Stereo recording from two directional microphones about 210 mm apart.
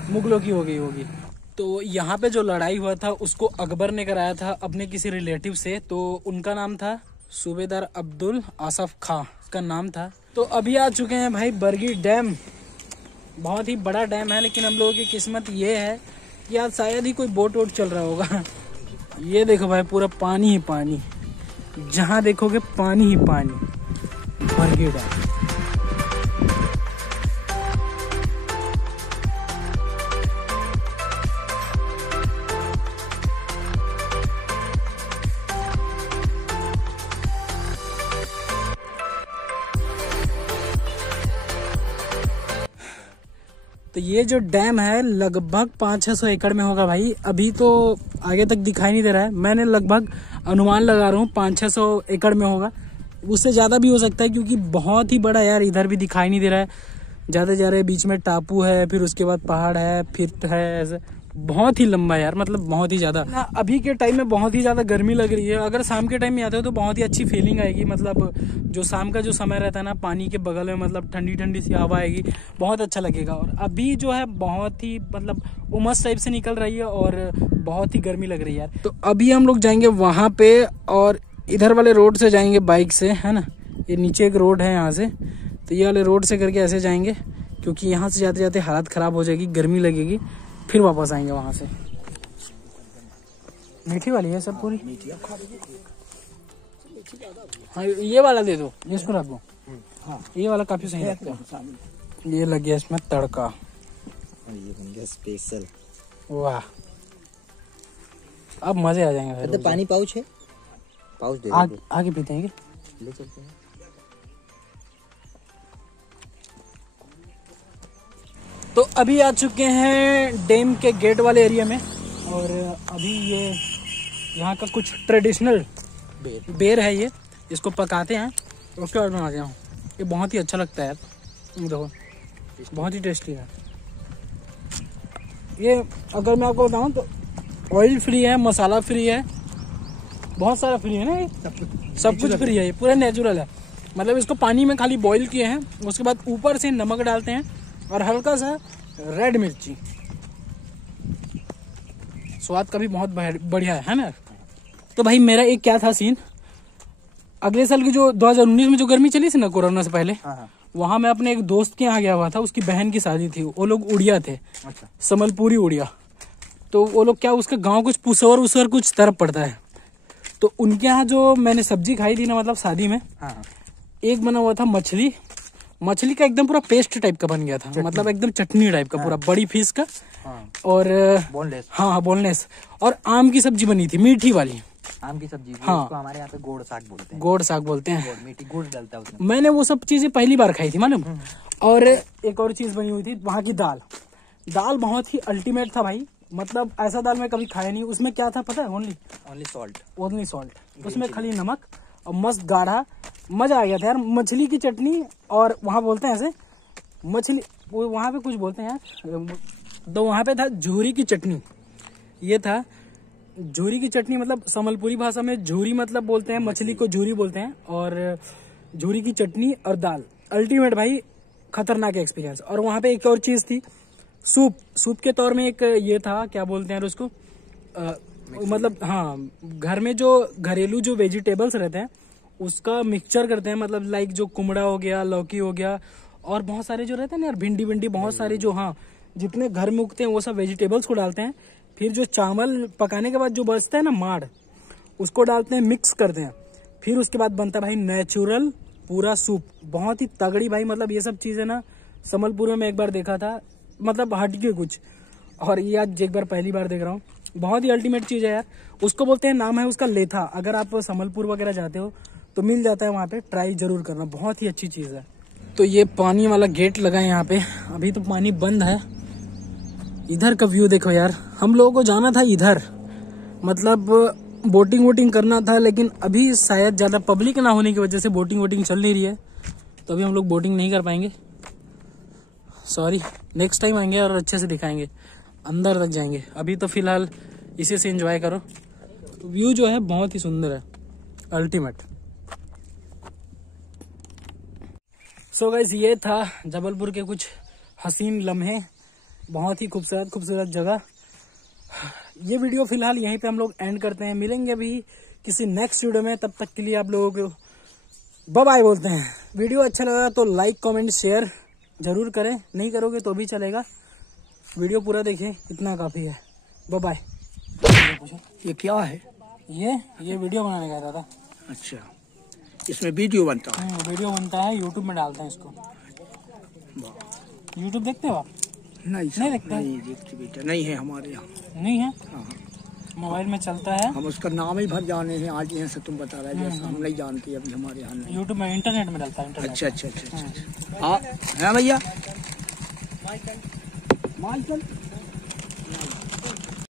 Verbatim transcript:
मुगलों की हो गई होगी। तो यहाँ पे जो लड़ाई हुआ था उसको अकबर ने कराया था अपने किसी रिलेटिव से, तो उनका नाम था सूबेदार अब्दुल आसफ खां का नाम था। तो अभी आ चुके हैं भाई बरगी डैम। बहुत ही बड़ा डैम है, लेकिन हम लोगों की किस्मत ये है कि आज शायद ही कोई बोट वोट चल रहा होगा। ये देखो भाई पूरा पानी ही पानी, जहाँ देखोगे पानी ही पानी, बरगी डैम। तो ये जो डैम है लगभग पाँच छह सौ एकड़ में होगा भाई। अभी तो आगे तक दिखाई नहीं दे रहा है, मैंने लगभग अनुमान लगा रहा हूँ पाँच छह सौ एकड़ में होगा, उससे ज़्यादा भी हो सकता है क्योंकि बहुत ही बड़ा यार इधर भी दिखाई नहीं दे रहा है। ज़्यादा जा रहे बीच में टापू है, फिर उसके बाद पहाड़ है, फिर है ऐसे बहुत ही लंबा यार, मतलब बहुत ही ज़्यादा। अभी के टाइम में बहुत ही ज़्यादा गर्मी लग रही है, अगर शाम के टाइम में आते हो तो बहुत ही अच्छी फीलिंग आएगी। मतलब जो शाम का जो समय रहता है ना, पानी के बगल में मतलब ठंडी ठंडी सी हवा आएगी, बहुत अच्छा लगेगा। और अभी जो है बहुत ही मतलब उमस टाइप से निकल रही है और बहुत ही गर्मी लग रही है यार। तो अभी हम लोग जाएंगे वहाँ पे और इधर वाले रोड से जाएंगे बाइक से, है ना। ये नीचे एक रोड है यहाँ से, तो ये वाले रोड से करके ऐसे जाएंगे क्योंकि यहाँ से जाते जाते हालत ख़राब हो जाएगी, गर्मी लगेगी, फिर वापस आएंगे वहाँ से। मीठी वाली है सब पूरी। हाँ ये वाला दे दो, इसको रख दो। हाँ ये वाला काफी सही लगता है। ये लग गया इसमें तड़का, ये बन गया स्पेशल। वाह अब मजे आ जाएंगे। तो पानी पाउच है, पाउच दे दो। आगे पीते हैं, ले चलते हैं। तो अभी आ चुके हैं डैम के गेट वाले एरिया में और अभी ये यहाँ का कुछ ट्रेडिशनल बेर बेर है, ये इसको पकाते हैं तो उसके बाद बनाते हैं। ये बहुत ही अच्छा लगता है यार, देखो बहुत ही टेस्टी है ये। अगर मैं आपको बताऊँ तो ऑयल फ्री है, मसाला फ्री है, बहुत सारा फ्री है ना, ये सब कुछ फ्री है, ये पूरा नेचुरल है। मतलब इसको पानी में खाली बॉईल किए हैं, उसके बाद ऊपर से नमक डालते हैं और हल्का सा रेड मिर्ची, स्वाद का भी बहुत बढ़िया है, है ना। तो भाई मेरा एक क्या था सीन, अगले साल की जो दो हज़ार उन्नीस में जो गर्मी चली थी ना कोरोना से पहले, वहां मैं अपने एक दोस्त के यहाँ गया हुआ था, उसकी बहन की शादी थी, वो लोग उड़िया थे। अच्छा। समलपुरी उड़िया। तो वो लोग क्या, उसका गांव कुछ पुसौर उसौर कुछ तरफ पड़ता है, तो उनके यहाँ जो मैंने सब्जी खाई थी ना मतलब शादी में, एक बना हुआ था मछली, मछली का एकदम पूरा पेस्ट टाइप का बन गया था, मतलब एकदम चटनी टाइप का, पूरा बड़ी फीस का। हाँ। और बोनलेस, हाँ बोनलेस। और आम की सब्जी बनी थी, मीठी वाली आम की सब्जी। हाँ, उसको हमारे यहाँ पे गोड़ साग बोलते हैं। गोड़ साग बोलते हैं, मीठी गुड़ डलता है उसमें। मैंने वो सब चीजें पहली बार खाई थी मालूम। और एक और चीज बनी हुई थी वहाँ की दाल, दाल बहुत ही अल्टीमेट था भाई, मतलब ऐसा दाल मैं कभी खाया नहीं। उसमें क्या था पता है? Only only salt, only salt, उसमें खाली नमक और मस्त गाढ़ा, मजा आ गया था यार। मछली की चटनी, और वहाँ बोलते हैं ऐसे मछली, वो वहाँ पे कुछ बोलते हैं यार, तो वहाँ पे था झूरी की चटनी। ये था झूरी की चटनी, मतलब संबलपुरी भाषा में झूरी मतलब बोलते हैं, मछली को झूरी बोलते हैं। और झूरी की चटनी और दाल, अल्टीमेट भाई, खतरनाक एक्सपीरियंस। और वहाँ पे एक और चीज थी, सूप। सूप के तौर में एक ये था, क्या बोलते हैं उसको, आ, मतलब हाँ, घर में जो घरेलू जो वेजिटेबल्स रहते हैं उसका मिक्सचर करते हैं, मतलब लाइक जो कुमड़ा हो गया, लौकी हो गया, और बहुत सारे जो रहते हैं ना यार, भिंडी भिंडी बहुत सारे जो, हाँ जितने घर में उगते हैं वो सब वेजिटेबल्स को डालते हैं। फिर जो चावल पकाने के बाद जो बचता है ना माड़, उसको डालते हैं, मिक्स करते हैं। फिर उसके बाद बनता है भाई नेचुरल पूरा सूप, बहुत ही तगड़ी भाई। मतलब ये सब चीजें ना संबलपुर में एक बार देखा था, मतलब हटके कुछ, और ये आज एक बार पहली बार देख रहा हूँ। बहुत ही अल्टीमेट चीज है यार। उसको बोलते हैं, नाम है उसका लेथा। अगर आप संबलपुर वगैरह जाते हो तो मिल जाता है वहाँ पे, ट्राई जरूर करना, बहुत ही अच्छी चीज है। तो ये पानी वाला गेट लगा है यहाँ पे, अभी तो पानी बंद है। इधर का व्यू देखो यार, हम लोगों को जाना था इधर, मतलब बोटिंग वोटिंग करना था, लेकिन अभी शायद ज्यादा पब्लिक ना होने की वजह से बोटिंग वोटिंग चल नहीं रही है, तो अभी हम लोग बोटिंग नहीं कर पाएंगे, सॉरी। नेक्स्ट टाइम आएंगे और अच्छे से दिखाएंगे, अंदर तक जाएंगे। अभी तो फिलहाल इसी से एंजॉय करो। व्यू जो है बहुत ही सुंदर है, अल्टीमेट। सो गाइस, ये था जबलपुर के कुछ हसीन लम्हे, बहुत ही खूबसूरत खूबसूरत जगह। ये वीडियो फिलहाल यहीं पे हम लोग एंड करते हैं। मिलेंगे अभी किसी नेक्स्ट वीडियो में, तब तक के लिए आप लोगों को बाय बाय बोलते हैं। वीडियो अच्छा लगा तो लाइक कमेंट शेयर जरूर करें, नहीं करोगे तो भी चलेगा। वीडियो पूरा देखें, इतना काफी है। Bye bye. ये क्या है? ये ये वीडियो बनाने का था। अच्छा, इसमें वीडियो बनता है? वीडियो बनता है, यूट्यूब में डालते हैं इसको। यूट्यूब देखते हो आप? नहीं नहीं देखते? नहीं देखते बेटा, नहीं है हमारे यहाँ। नहीं है? हाँ, मोबाइल में चलता है। हम उसका नाम ही भर जाने हैं, आज यहाँ से तुम बता रहे हैं, हम नहीं जानते अभी हमारे यहाँ नहीं। यूट्यूब में इंटरनेट में डालता है। अच्छा अच्छा अच्छा अच्छा। हाँ है भैया। माइकल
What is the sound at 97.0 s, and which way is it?
Speech, 5° right (ahead or behind).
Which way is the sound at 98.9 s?
15° left (ahead or behind).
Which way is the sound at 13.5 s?
Centre (ahead or behind).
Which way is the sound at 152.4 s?
5° right (ahead or behind).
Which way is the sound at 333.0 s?
Centre (ahead or behind).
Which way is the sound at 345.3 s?
30° left (ahead or behind).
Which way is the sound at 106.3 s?
Centre (ahead or behind).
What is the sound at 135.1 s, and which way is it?
Speech, 10° right (ahead or behind).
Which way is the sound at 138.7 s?
Centre (ahead or behind).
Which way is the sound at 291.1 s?
20° right (ahead or behind).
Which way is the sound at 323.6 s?
20° left (ahead or behind).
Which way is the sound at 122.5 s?
15° right (ahead or behind).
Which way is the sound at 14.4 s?
50° left (ahead or behind).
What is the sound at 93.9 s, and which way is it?
Speech, 10° left (ahead or behind).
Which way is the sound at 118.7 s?
Centre (ahead or behind).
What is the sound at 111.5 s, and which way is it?
Speech, 30° left (ahead or behind).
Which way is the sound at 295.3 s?
10° right (ahead or behind).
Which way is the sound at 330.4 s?
50° right (ahead or behind).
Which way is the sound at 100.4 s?
Centre (ahead or behind).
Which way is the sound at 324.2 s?
20° left (ahead or behind).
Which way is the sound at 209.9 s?
10° right (ahead or behind).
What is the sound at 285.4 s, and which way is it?
Speech, 20° right (ahead or behind).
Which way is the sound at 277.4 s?
Centre (ahead or behind).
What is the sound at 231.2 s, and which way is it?
A man's voice, 10° right (ahead or behind).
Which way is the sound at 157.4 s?
10° right (ahead or behind).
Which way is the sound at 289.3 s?
25° right (ahead or behind).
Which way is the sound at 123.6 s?
45° left (ahead or behind).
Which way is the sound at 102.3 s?
15° left (ahead or behind).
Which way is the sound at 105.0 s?
30° right (ahead or behind).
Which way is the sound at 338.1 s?
Centre (ahead or behind).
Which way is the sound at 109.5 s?
35° right (ahead or behind).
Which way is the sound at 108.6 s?
5° right (ahead or behind).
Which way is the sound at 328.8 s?
Centre (ahead or behind).